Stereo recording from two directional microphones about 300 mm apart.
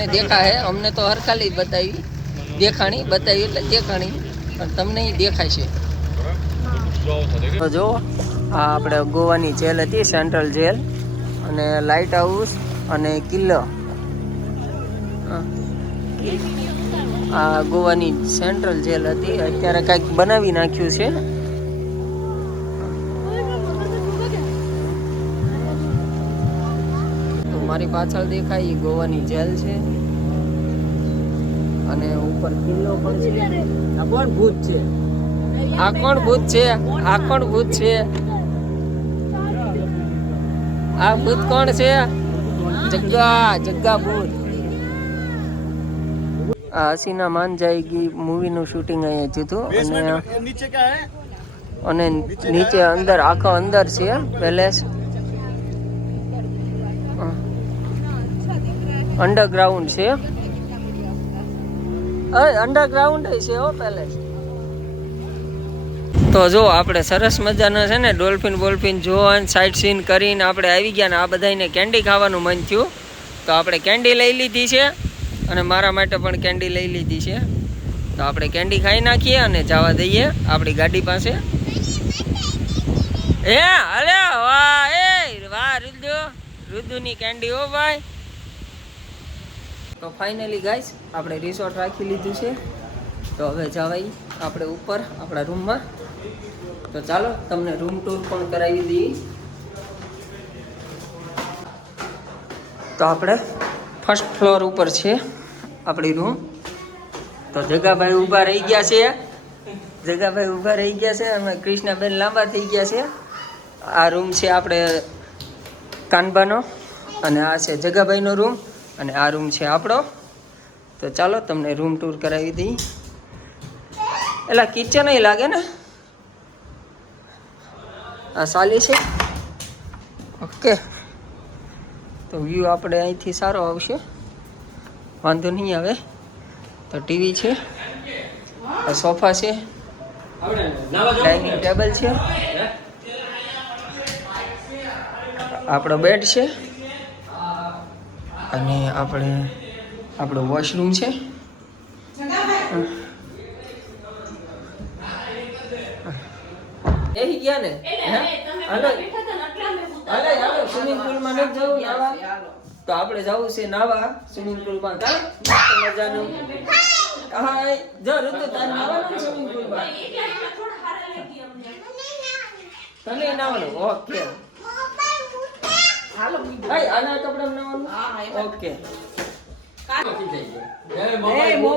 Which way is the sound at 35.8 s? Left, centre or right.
Centre.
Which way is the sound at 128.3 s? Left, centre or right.
Centre.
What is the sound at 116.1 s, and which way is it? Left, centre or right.
A man's voice, centre.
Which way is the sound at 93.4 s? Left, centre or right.
Centre.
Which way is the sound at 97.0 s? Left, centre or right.
Centre.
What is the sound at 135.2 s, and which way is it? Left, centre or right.
A man's voice, centre.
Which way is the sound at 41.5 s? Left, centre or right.
Centre.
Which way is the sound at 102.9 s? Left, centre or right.
Centre.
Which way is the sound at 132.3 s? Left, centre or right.
Centre.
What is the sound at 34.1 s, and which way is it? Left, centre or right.
Speech, centre.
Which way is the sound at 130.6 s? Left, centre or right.
Centre.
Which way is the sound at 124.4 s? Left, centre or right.
Centre.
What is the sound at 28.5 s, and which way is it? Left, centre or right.
Speech, centre.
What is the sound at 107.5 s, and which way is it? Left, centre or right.
A man's voice, centre.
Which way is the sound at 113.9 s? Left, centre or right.
Centre.